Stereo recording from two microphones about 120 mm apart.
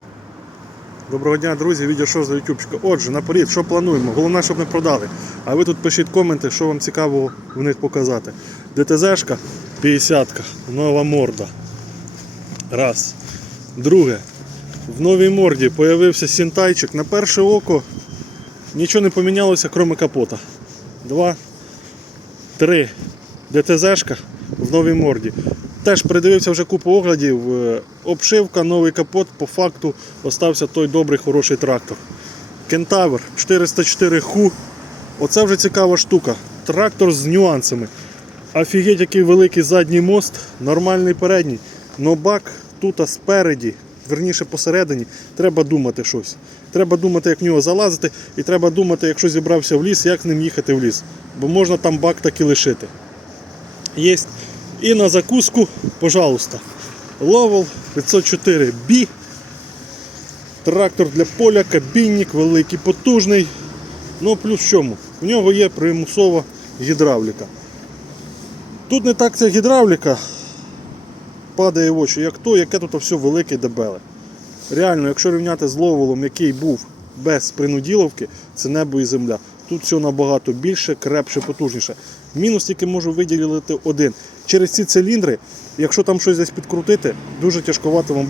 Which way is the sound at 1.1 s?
25° right (ahead or behind).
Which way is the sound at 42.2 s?
30° right (ahead or behind).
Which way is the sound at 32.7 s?
40° right (ahead or behind).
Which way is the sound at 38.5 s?
60° right (ahead or behind).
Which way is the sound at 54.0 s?
75° right (ahead or behind).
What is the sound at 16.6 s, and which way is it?
Speech, 40° right (ahead or behind).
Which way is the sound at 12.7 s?
75° right (ahead or behind).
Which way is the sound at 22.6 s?
55° right (ahead or behind).